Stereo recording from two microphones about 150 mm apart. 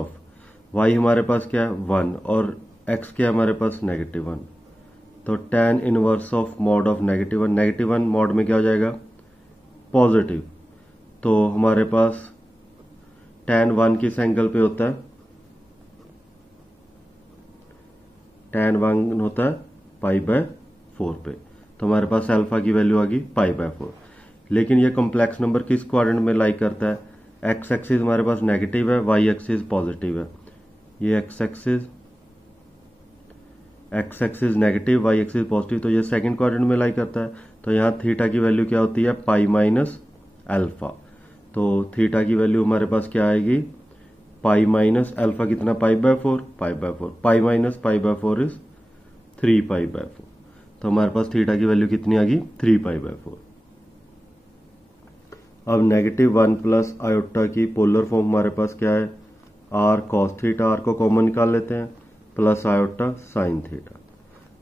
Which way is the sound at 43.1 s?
10° left (ahead or behind).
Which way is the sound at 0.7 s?
10° left (ahead or behind).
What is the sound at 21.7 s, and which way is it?
Speech, 5° left (ahead or behind).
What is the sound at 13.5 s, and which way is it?
Speech, 10° left (ahead or behind).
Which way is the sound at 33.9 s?
10° left (ahead or behind).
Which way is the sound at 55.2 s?
20° left (ahead or behind).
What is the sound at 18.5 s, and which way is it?
Speech, 15° left (ahead or behind).